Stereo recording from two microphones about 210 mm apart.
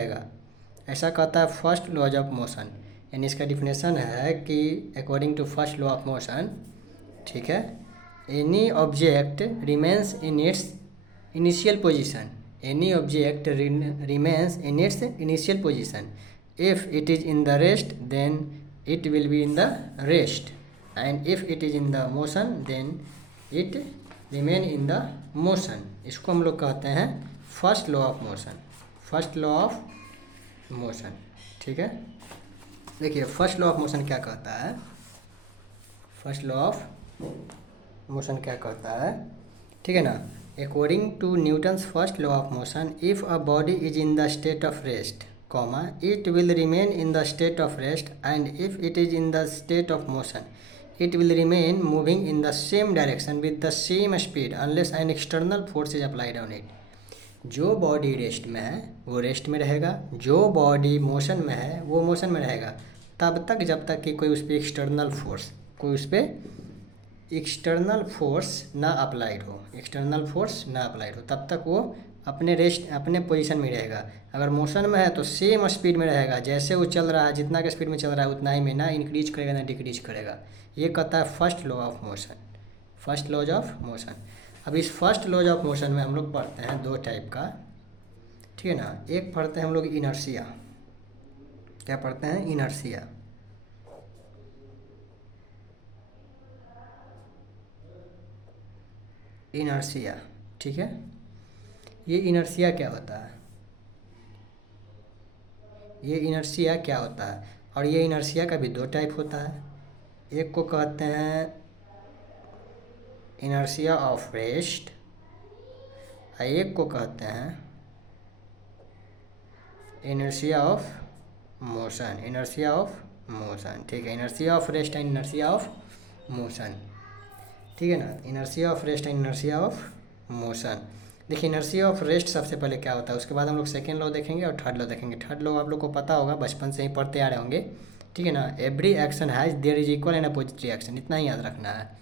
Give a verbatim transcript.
जाएगा। ऐसा कहता है फर्स्ट लॉज ऑफ मोशन, यानी इसका डिफिनेशन है कि according to first law of motion, ठीक है, any object remains in its initial position, any object remains in its initial position, if it is in the rest then it will be in the rest, and if it is in the motion then it remain in the motion. इसको हम लोग कहते हैं first law of motion, first law of motion, ठीक है। देखिए first law of motion क्या कहता है, फर्स्ट लॉ ऑफ मोशन क्या कहता है, ठीक है ना। According to Newton's first law of motion, if a body is in the state of rest, comma, it will remain in the state of rest, and if it is in the state of motion it will remain moving in the same direction with the same speed unless an external force is applied on it। जो body rest में है वो rest में रहेगा, जो body motion में है वो मोशन में रहेगा, तब तक जब तक कि कोई उस पर एक्सटर्नल फोर्स कोई उस पर एक्सटर्नल फोर्स ना अप्लाइड हो एक्सटर्नल फोर्स ना अप्लाइड हो तब तक वो अपने रेस्ट अपने पोजीशन में रहेगा। अगर मोशन में है तो सेम स्पीड में रहेगा, जैसे वो चल रहा है जितना के स्पीड में चल रहा है उतना ही में, ना इंक्रीज करेगा ना डिक्रीज करेगा। ये कहता है first law of motion, first laws of motion. अब इस फर्स्ट लॉज ऑफ मोशन में हम लोग पढ़ते हैं दो टाइप का, ठीक है ना। एक पढ़ते हैं हम लोग इनर्शिया, क्या पढ़ते हैं, इनर्शिया। इनर्शिया, ठीक है। ये इनर्शिया क्या होता है, ये इनर्शिया क्या होता है, और ये इनर्शिया का भी दो टाइप होता है। एक को कहते हैं इनर्शिया ऑफ रेस्ट, एक को कहते हैं inertia of motion, inertia of motion, ठीक है। Inertia of rest and inertia of motion, ठीक है ना। Inertia of rest and inertia of motion. देखिए इनर्शिया ऑफ रेस्ट सबसे पहले क्या होता है, उसके बाद हम लोग सेकेंड लॉ देखेंगे और थर्ड लॉ देखेंगे। थर्ड लॉ आप लोग को पता होगा, बचपन से ही पढ़ते आ रहे होंगे, ठीक है ना। Every action has their is equal and opposite reaction, इतना ही याद रखना है।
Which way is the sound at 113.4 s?
55° right (ahead or behind).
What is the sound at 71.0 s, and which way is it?
Speech, 55° right (ahead or behind).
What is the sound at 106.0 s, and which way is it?
Speech, 55° right (ahead or behind).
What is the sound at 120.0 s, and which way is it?
Speech, 55° right (ahead or behind).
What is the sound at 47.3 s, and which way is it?
Speech, 55° right (ahead or behind).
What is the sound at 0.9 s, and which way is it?
Speech, 55° right (ahead or behind).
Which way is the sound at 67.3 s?
55° right (ahead or behind).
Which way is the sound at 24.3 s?
55° right (ahead or behind).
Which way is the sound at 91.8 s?
55° right (ahead or behind).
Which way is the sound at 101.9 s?
55° right (ahead or behind).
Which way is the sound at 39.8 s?
50° right (ahead or behind).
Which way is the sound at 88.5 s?
55° right (ahead or behind).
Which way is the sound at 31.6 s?
55° right (ahead or behind).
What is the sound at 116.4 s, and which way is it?
Speech, 55° right (ahead or behind).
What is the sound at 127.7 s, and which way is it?
Speech, 55° right (ahead or behind).